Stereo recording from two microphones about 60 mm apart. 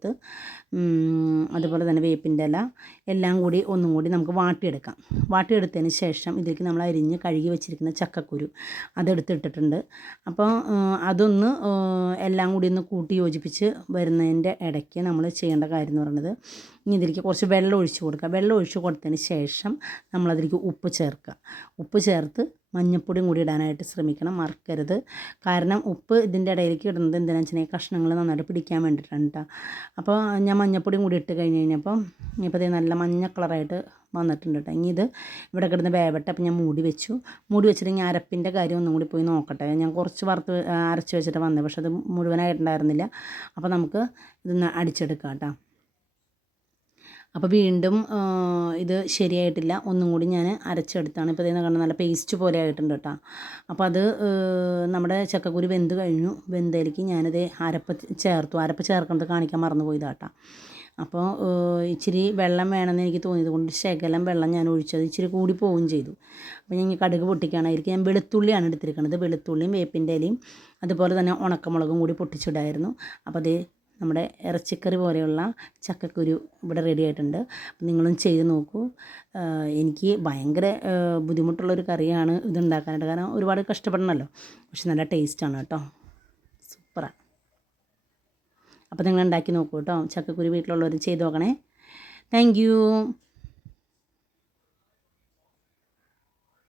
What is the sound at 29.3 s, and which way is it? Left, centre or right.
Speech, right.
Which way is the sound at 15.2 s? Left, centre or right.
Right.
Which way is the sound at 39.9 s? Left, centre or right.
Right.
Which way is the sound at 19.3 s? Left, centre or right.
Right.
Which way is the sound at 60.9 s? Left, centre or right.
Right.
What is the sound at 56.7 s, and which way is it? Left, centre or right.
Speech, right.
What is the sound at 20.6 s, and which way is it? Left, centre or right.
Speech, right.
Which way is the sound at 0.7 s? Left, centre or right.
Centre.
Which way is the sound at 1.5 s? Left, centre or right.
Right.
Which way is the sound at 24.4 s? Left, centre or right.
Right.